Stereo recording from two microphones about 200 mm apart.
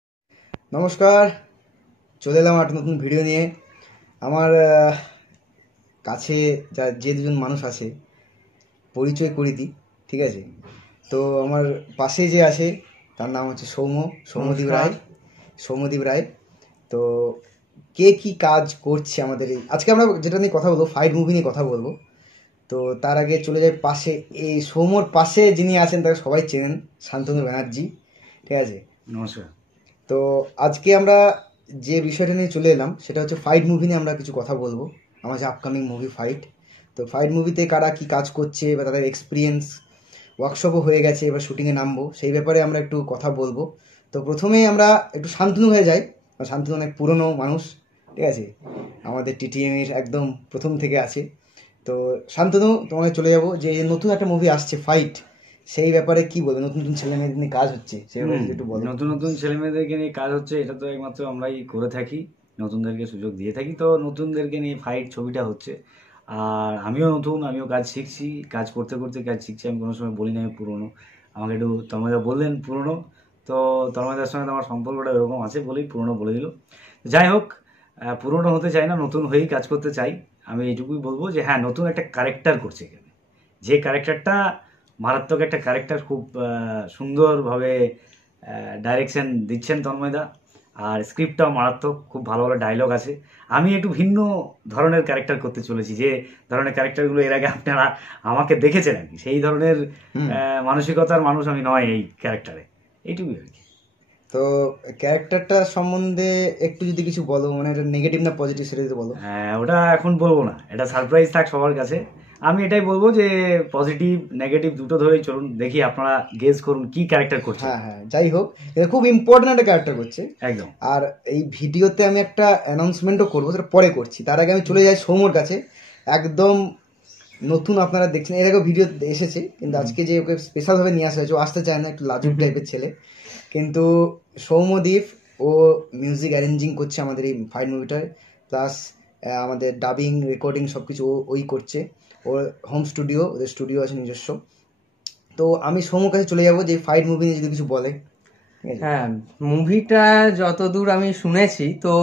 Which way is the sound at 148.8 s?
5° left (ahead or behind).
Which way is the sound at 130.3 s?
25° left (ahead or behind).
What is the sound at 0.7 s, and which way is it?
Speech, 25° left (ahead or behind).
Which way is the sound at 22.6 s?
25° left (ahead or behind).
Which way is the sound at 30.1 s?
20° left (ahead or behind).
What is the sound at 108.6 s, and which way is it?
Speech, 20° left (ahead or behind).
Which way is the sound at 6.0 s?
25° left (ahead or behind).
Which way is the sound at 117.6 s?
25° left (ahead or behind).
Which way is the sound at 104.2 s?
20° left (ahead or behind).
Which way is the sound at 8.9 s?
25° left (ahead or behind).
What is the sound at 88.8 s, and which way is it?
Speech, 5° right (ahead or behind).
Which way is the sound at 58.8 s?
10° right (ahead or behind).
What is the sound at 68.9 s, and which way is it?
Speech, 10° right (ahead or behind).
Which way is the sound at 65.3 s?
10° right (ahead or behind).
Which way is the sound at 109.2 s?
5° right (ahead or behind).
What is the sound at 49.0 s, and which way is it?
Speech, 25° left (ahead or behind).